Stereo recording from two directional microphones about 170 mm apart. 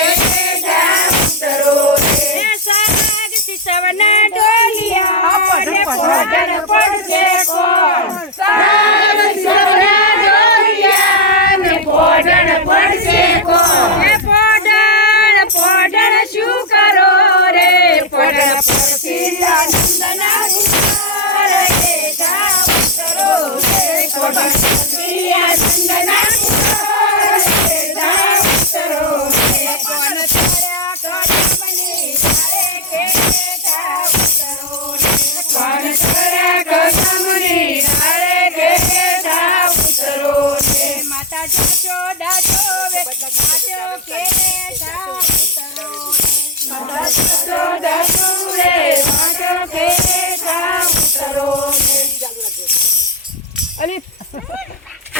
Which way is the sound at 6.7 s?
25° left (ahead or behind).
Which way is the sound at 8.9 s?
70° left (ahead or behind).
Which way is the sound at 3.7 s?
40° left (ahead or behind).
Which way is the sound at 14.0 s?
65° left (ahead or behind).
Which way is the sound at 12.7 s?
60° left (ahead or behind).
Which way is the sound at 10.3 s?
70° left (ahead or behind).